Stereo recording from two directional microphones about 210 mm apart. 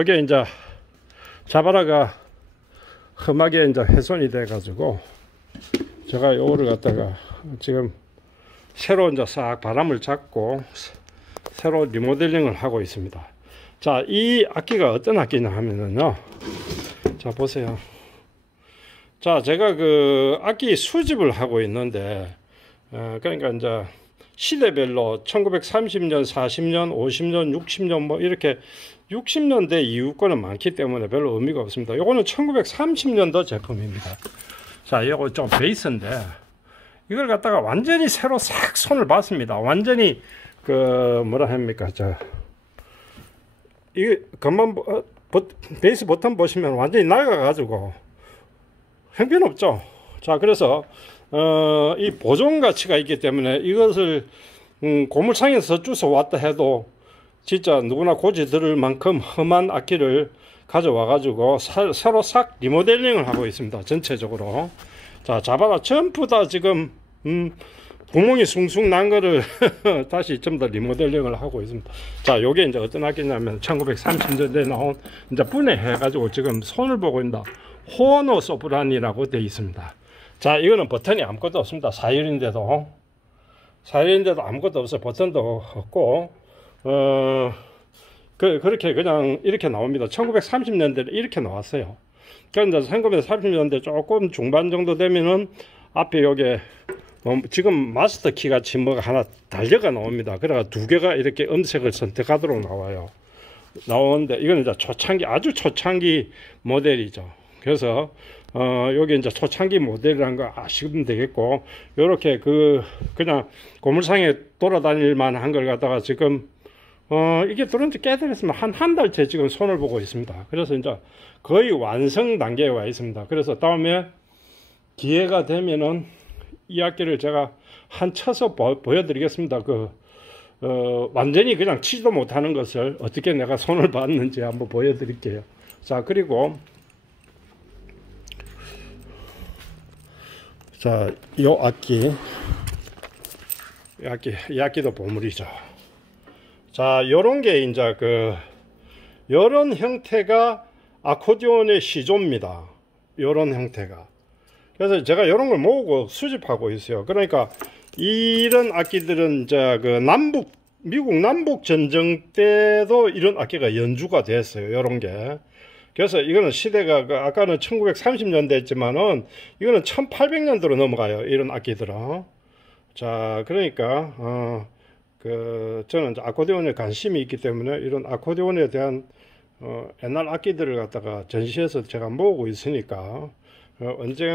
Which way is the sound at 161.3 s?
5° left (ahead or behind).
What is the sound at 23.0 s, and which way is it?
Speech, centre (ahead or behind).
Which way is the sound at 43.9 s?
10° left (ahead or behind).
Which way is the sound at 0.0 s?
Centre (ahead or behind).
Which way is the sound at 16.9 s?
Centre (ahead or behind).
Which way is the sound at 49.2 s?
5° left (ahead or behind).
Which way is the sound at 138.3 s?
5° left (ahead or behind).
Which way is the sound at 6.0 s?
20° left (ahead or behind).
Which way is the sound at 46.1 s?
10° left (ahead or behind).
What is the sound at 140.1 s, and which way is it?
Speech, 30° left (ahead or behind).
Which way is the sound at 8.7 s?
Centre (ahead or behind).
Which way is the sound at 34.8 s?
10° left (ahead or behind).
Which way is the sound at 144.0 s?
Centre (ahead or behind).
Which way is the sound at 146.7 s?
Centre (ahead or behind).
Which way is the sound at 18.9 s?
5° left (ahead or behind).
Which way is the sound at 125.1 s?
10° left (ahead or behind).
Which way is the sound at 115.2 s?
Centre (ahead or behind).